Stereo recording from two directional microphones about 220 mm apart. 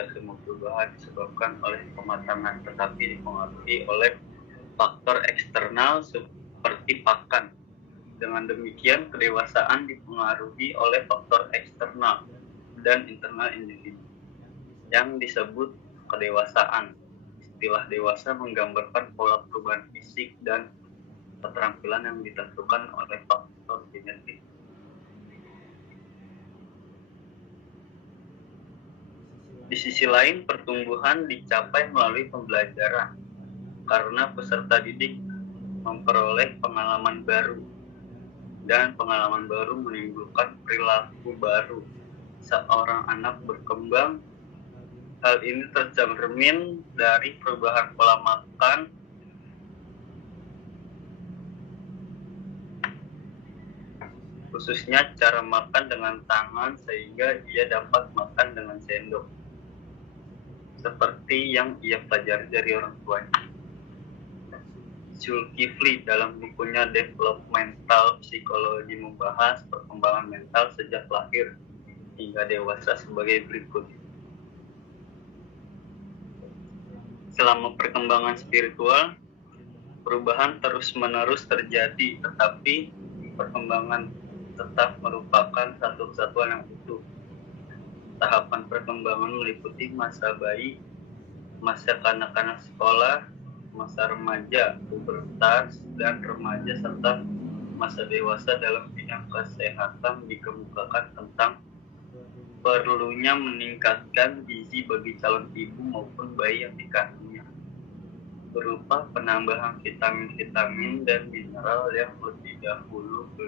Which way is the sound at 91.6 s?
35° left (ahead or behind).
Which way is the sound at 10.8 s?
35° left (ahead or behind).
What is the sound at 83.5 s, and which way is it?
A man's voice, 35° left (ahead or behind).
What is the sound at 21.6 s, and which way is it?
Speech, 35° left (ahead or behind).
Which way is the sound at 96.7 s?
35° left (ahead or behind).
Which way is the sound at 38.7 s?
35° left (ahead or behind).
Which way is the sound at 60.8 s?
35° left (ahead or behind).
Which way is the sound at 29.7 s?
35° left (ahead or behind).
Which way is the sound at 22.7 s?
30° left (ahead or behind).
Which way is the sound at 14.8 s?
35° left (ahead or behind).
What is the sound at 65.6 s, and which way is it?
Speech, 35° left (ahead or behind).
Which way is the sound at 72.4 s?
35° left (ahead or behind).